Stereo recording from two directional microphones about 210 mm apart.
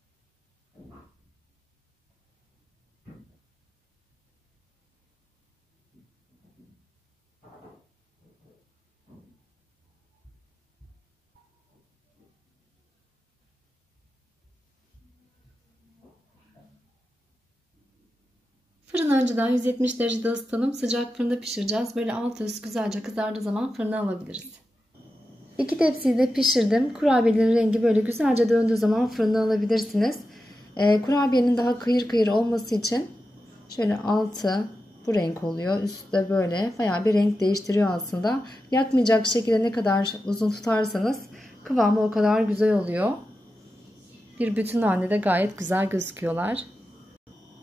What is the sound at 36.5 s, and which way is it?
Speech, 20° left (ahead or behind).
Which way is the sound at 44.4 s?
10° right (ahead or behind).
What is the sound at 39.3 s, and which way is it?
Speech, 20° left (ahead or behind).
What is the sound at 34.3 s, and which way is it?
Speech, 20° left (ahead or behind).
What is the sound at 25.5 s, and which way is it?
A woman's voice, 5° right (ahead or behind).